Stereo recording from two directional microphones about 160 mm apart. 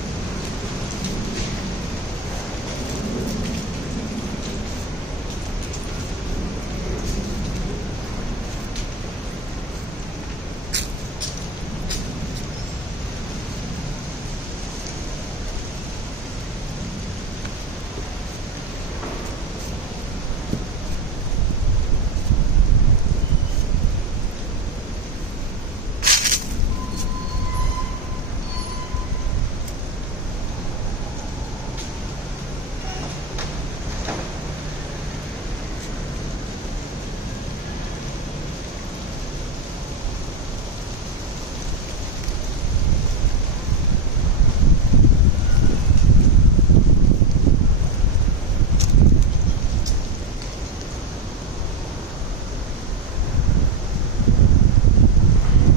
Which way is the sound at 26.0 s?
60° right (ahead or behind).